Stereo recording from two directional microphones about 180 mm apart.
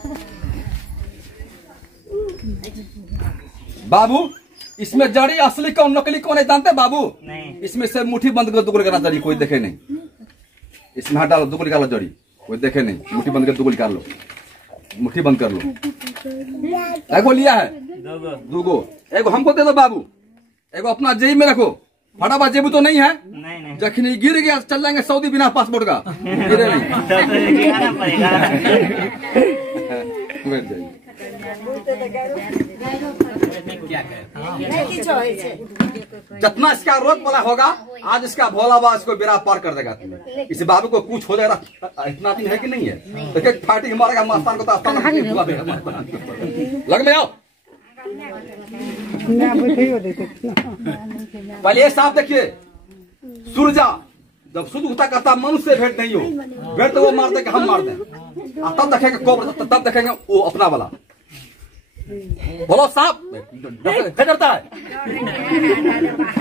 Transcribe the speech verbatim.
बाबू इसमें जड़ी असली कौन नकली कौन है जानते बाबू? नहीं। इसमें से मुट्ठी बंद कर दुगुल करना जड़ी कोई देखे नहीं। इसमें हटा लो दुगुल निकालो जड़ी कोई देखे नहीं। मुट्ठी बंद कर दुगुल निकाल लो। मुट्ठी बंद कर लो। एगो लिया है दूगो। एगो हमको दे दो बाबू। एगो अपना जेब में रखो। फटाफट जेब तो नहीं है? नहीं नहीं। जखनी गिर गया चल जाएंगे सऊदी बिना पासपोर्ट का। गिरे नहीं। बैठ जाइए। जितना इसका रोक वाला होगा आज इसका भोला बाबा इसको बेड़ा पार कर देगा। इस बाबू को कुछ हो जाएगा इतना है कि नहीं है? तो फाटी मारेगा मस्तान को तो लग में आओ। पहले साफ देखिए सूर्या जब शुद्ध उठा करता मनुष्य भेंट नहीं हो भेंट तो वो मार दे हम मार दें तब देखेंगे कोबरा तब देखेंगे वो अपना वाला। बोलो साहब डरता है।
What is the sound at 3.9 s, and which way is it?
Speech, 10° left (ahead or behind).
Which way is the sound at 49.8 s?
25° left (ahead or behind).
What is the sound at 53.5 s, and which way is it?
Speech, 15° left (ahead or behind).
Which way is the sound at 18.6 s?
20° left (ahead or behind).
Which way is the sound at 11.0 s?
15° left (ahead or behind).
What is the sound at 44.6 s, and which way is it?
Speech, 20° left (ahead or behind).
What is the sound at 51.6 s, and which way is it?
Speech, 20° left (ahead or behind).